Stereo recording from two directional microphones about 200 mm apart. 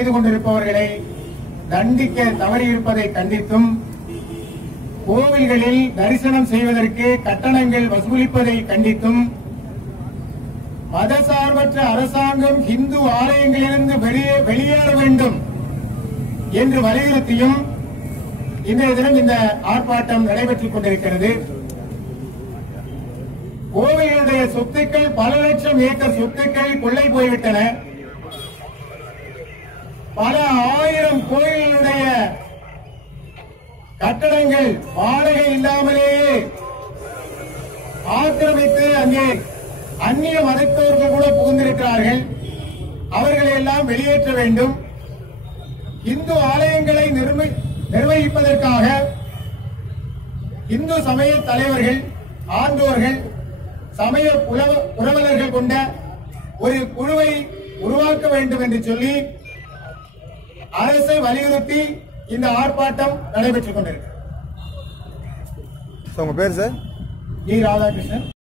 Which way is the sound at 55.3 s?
Centre (ahead or behind).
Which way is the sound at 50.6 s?
Centre (ahead or behind).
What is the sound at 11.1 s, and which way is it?
Speech, centre (ahead or behind).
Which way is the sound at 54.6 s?
45° right (ahead or behind).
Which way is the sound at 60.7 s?
Centre (ahead or behind).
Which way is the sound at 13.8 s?
Centre (ahead or behind).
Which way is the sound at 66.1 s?
15° left (ahead or behind).